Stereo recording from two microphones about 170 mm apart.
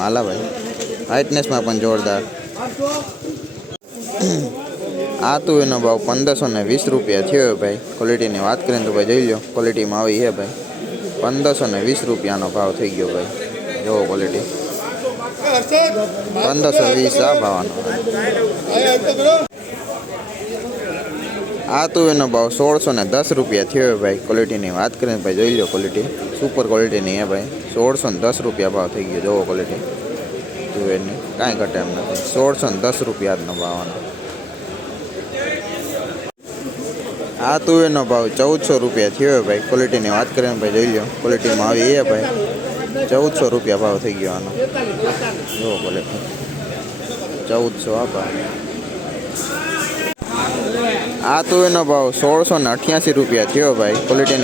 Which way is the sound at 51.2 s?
10° right (ahead or behind).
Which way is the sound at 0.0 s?
5° right (ahead or behind).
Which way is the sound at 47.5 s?
5° right (ahead or behind).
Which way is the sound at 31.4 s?
10° right (ahead or behind).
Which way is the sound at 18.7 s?
50° right (ahead or behind).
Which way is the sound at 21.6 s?
5° right (ahead or behind).